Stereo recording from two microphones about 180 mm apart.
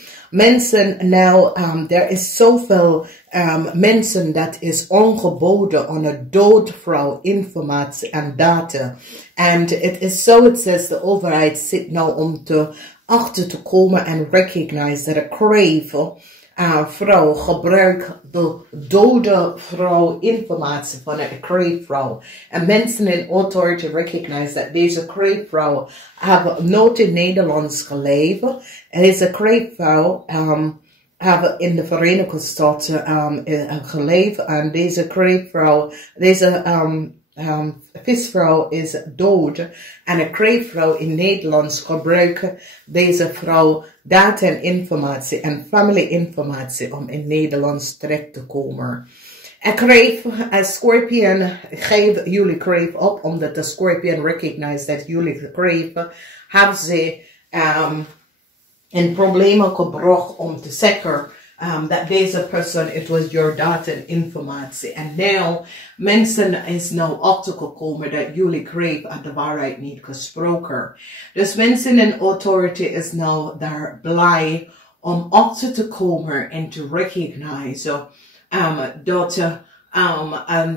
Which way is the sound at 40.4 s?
60° right (ahead or behind).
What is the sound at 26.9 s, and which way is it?
Speech, 55° right (ahead or behind).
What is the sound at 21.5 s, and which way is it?
Speech, 20° right (ahead or behind).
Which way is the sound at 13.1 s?
55° right (ahead or behind).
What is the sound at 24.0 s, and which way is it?
Speech, 25° right (ahead or behind).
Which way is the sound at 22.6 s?
10° right (ahead or behind).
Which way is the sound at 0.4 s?
55° right (ahead or behind).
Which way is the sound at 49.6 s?
60° right (ahead or behind).